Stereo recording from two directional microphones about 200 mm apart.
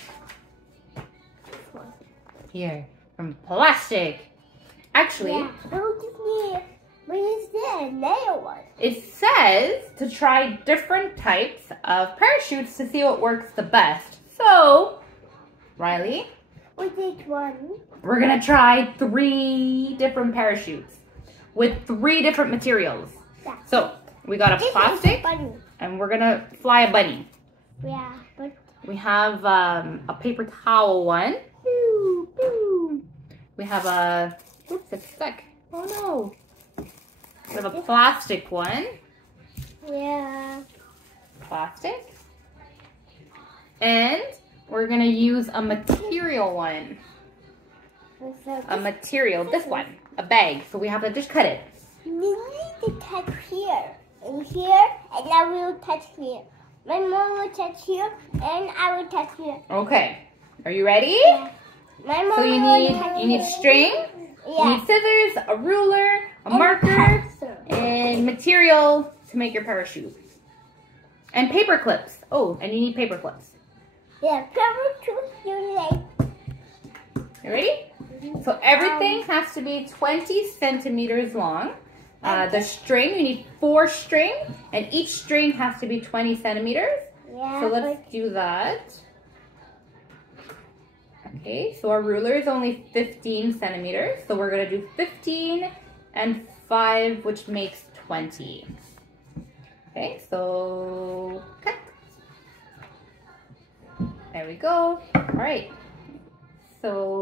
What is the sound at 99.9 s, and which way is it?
Speech, 15° left (ahead or behind).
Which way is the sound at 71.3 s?
10° left (ahead or behind).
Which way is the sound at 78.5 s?
15° left (ahead or behind).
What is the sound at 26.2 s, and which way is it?
A woman's voice, 10° left (ahead or behind).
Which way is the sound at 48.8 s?
10° left (ahead or behind).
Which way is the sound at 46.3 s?
10° left (ahead or behind).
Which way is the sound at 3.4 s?
Centre (ahead or behind).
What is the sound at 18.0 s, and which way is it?
A woman's voice, 10° left (ahead or behind).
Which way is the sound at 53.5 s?
10° right (ahead or behind).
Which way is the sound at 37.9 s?
10° left (ahead or behind).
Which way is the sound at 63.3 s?
10° left (ahead or behind).